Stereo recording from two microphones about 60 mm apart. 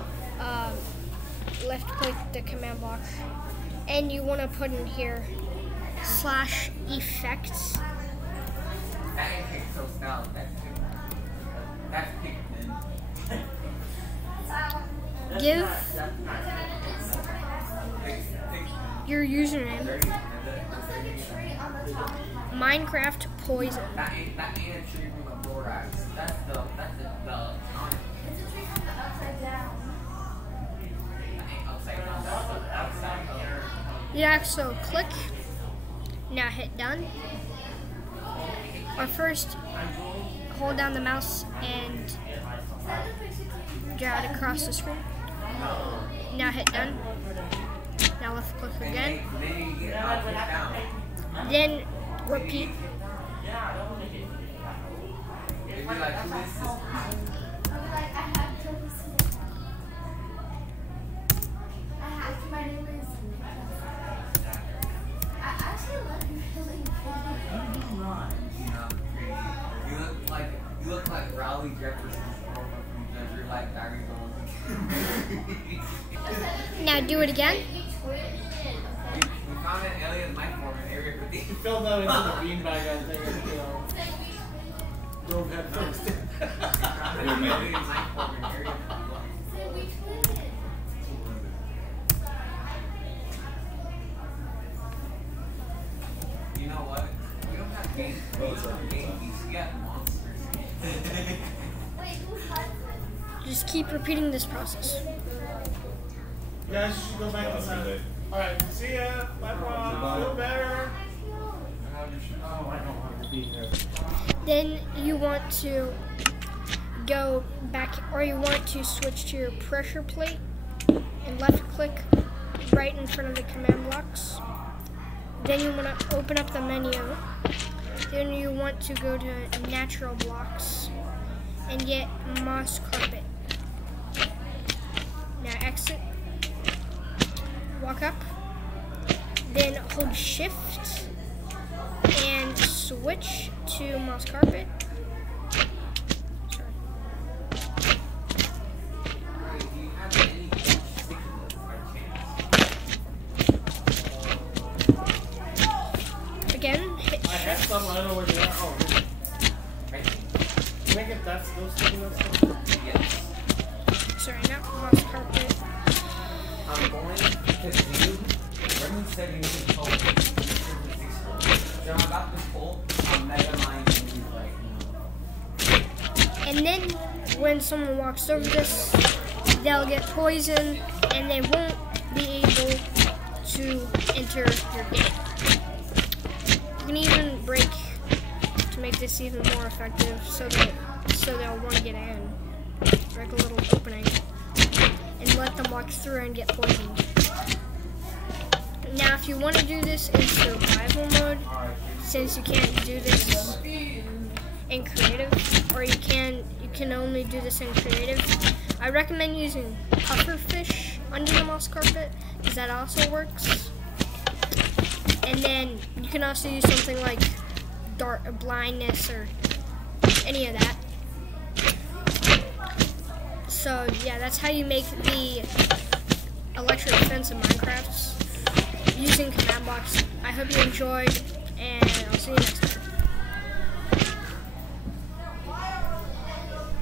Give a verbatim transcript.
um, left click the command block, and you want to put in here slash effects. Give your username Minecraft Poison. Yeah, so click. Now hit done. Or first, hold down the mouse and drag it across the screen. Now hit done. Now left click again. Then repeat. You look like Raleigh Jefferson. Now do it again. We found an alien life form in area fifty. You filled that into the beanbag, I think. You know, drove head first. We found an alien life form in area fifty. You know what? We don't have games. We don't have games. We got monsters. Just keep repeating this process. You guys should go back inside. Alright, see ya. Bye, Rob. Feel better. Oh, I don't want to be here. Then you want to go back, or you want to switch to your pressure plate and left click right in front of the command blocks. Then you want to open up the menu. Then you want to go to natural blocks and get moss carpet. Now exit, walk up, then hold shift and switch to moss carpet. Sorry. Again, hit shift. I have some, I don't know where they are. Oh, can I get that still sticking out somewhere? Yes. Sorry, not moss carpet. I'm going to do. Brendan said you need to hold it. So I'm about to pull on Mega Mind right now. And then when someone walks over this, they'll get poisoned and they won't be able to enter your game. You can even break to make this even more effective so that so they'll want to get in. Break a little opening and let them walk through and get poisoned. Now if you want to do this in survival mode, since you can't do this in creative, or you can you can only do this in creative, I recommend using pufferfish under the moss carpet, because that also works. And then you can also use something like dark or blindness or any of that. So yeah, that's how you make the electric fence in Minecraft using command blocks. I hope you enjoyed, and I'll see you next time.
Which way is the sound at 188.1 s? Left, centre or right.
Centre.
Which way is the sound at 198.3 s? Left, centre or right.
Centre.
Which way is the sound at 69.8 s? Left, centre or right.
Right.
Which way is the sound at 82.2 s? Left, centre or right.
Centre.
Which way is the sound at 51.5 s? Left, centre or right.
Centre.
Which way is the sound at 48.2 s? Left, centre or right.
Centre.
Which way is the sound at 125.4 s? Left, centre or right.
Centre.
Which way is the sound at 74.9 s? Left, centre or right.
Right.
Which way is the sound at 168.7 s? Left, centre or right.
Centre.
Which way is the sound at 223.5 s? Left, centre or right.
Centre.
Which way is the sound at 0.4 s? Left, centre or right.
Centre.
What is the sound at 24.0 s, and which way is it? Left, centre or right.
Speech, right.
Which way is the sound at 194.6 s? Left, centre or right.
Centre.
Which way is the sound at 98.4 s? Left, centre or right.
Left.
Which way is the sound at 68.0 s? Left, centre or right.
Right.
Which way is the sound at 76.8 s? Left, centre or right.
Centre.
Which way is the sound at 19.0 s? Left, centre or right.
Centre.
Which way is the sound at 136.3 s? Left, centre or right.
Centre.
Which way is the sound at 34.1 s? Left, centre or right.
Centre.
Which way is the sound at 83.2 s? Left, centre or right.
Centre.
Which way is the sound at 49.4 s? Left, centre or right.
Right.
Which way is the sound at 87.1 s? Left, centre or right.
Centre.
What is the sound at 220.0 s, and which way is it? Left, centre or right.
Thunk, centre.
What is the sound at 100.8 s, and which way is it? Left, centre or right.
A woman's voice, right.